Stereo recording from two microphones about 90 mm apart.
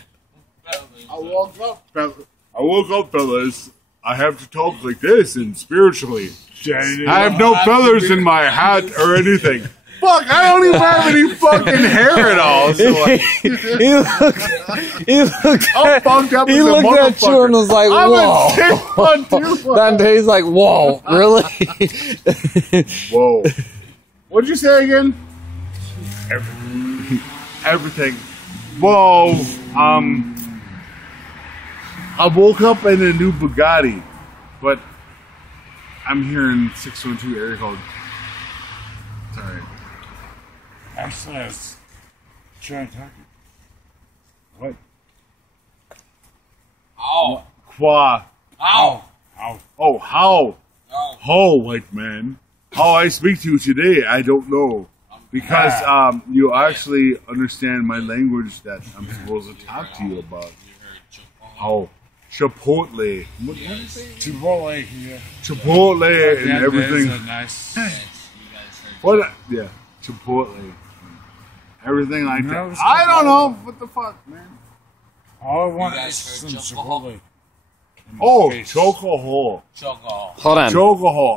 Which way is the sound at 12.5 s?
20° right (ahead or behind).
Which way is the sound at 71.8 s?
Centre (ahead or behind).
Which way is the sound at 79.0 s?
25° right (ahead or behind).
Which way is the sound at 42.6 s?
15° right (ahead or behind).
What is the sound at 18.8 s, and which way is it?
Speech, 35° right (ahead or behind).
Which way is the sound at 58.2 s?
30° right (ahead or behind).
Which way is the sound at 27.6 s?
25° right (ahead or behind).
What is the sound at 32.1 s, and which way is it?
Speech, 30° right (ahead or behind).